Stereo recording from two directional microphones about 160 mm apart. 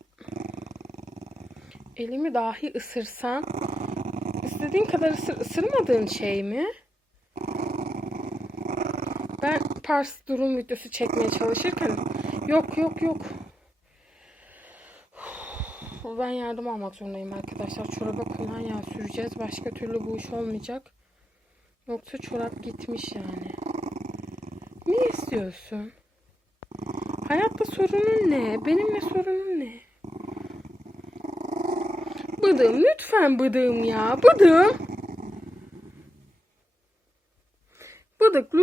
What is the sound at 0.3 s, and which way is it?
Dog, 60° right (ahead or behind).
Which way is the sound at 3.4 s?
40° right (ahead or behind).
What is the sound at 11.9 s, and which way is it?
Dog, 55° right (ahead or behind).